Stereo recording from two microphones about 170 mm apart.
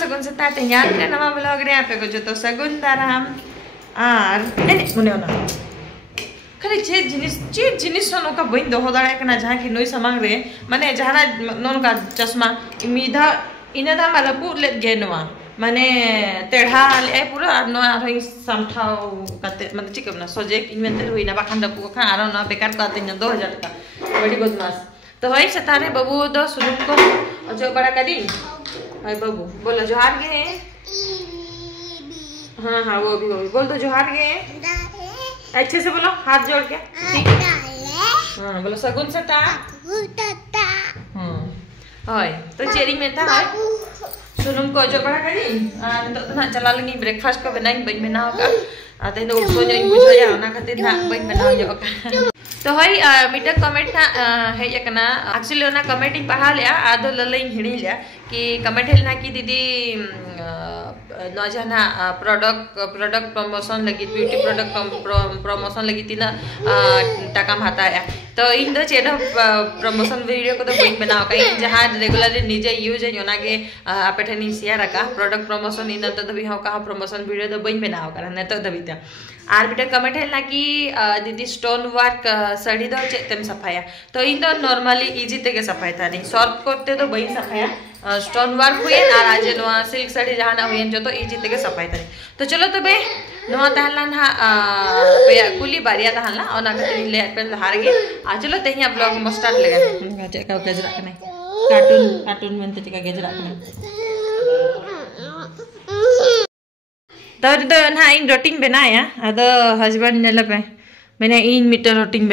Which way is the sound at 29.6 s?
20° left (ahead or behind).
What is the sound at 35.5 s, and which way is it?
A woman's voice, 15° left (ahead or behind).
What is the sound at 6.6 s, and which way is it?
A woman's voice, centre (ahead or behind).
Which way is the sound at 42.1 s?
5° left (ahead or behind).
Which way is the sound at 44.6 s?
15° left (ahead or behind).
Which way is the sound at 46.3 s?
10° left (ahead or behind).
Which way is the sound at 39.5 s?
30° right (ahead or behind).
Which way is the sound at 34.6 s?
35° right (ahead or behind).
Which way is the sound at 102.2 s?
40° right (ahead or behind).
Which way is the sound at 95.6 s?
Centre (ahead or behind).